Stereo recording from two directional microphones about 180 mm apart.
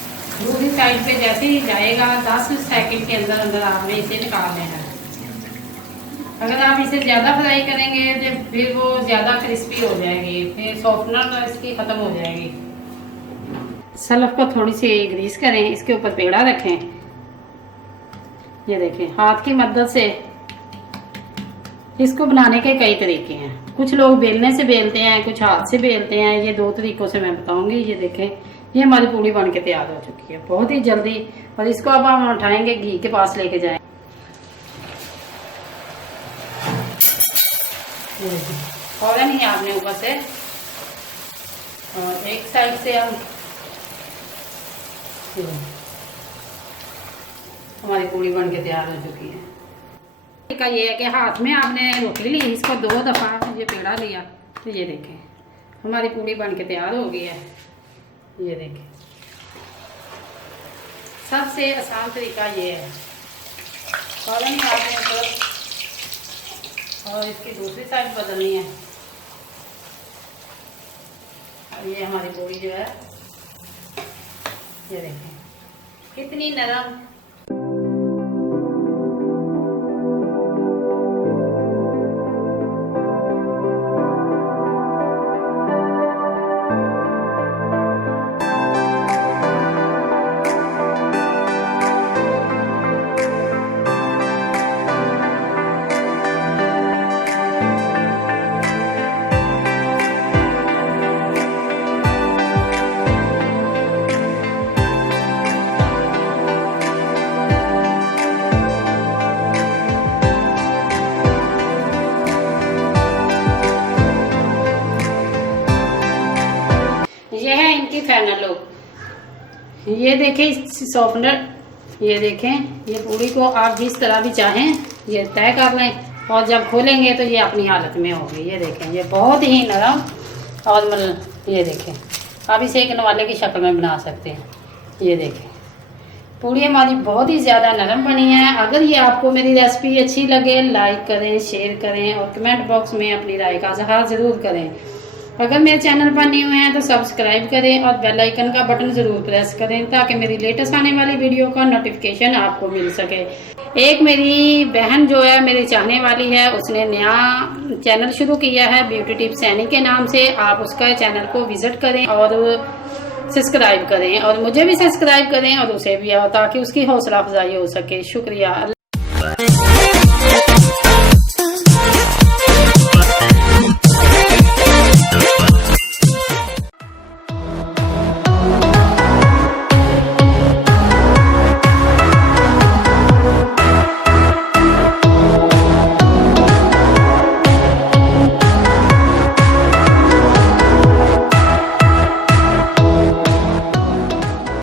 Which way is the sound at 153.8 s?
35° left (ahead or behind).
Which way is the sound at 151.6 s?
45° left (ahead or behind).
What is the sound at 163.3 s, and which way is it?
A woman's voice, 30° left (ahead or behind).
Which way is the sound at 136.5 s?
35° left (ahead or behind).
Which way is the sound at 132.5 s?
30° left (ahead or behind).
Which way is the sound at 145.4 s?
40° left (ahead or behind).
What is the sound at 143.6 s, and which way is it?
A woman's voice, 45° left (ahead or behind).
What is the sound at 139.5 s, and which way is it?
A woman's voice, 35° left (ahead or behind).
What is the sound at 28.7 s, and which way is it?
A woman's voice, 35° right (ahead or behind).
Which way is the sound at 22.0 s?
30° right (ahead or behind).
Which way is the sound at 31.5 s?
15° right (ahead or behind).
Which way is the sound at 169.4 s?
Centre (ahead or behind).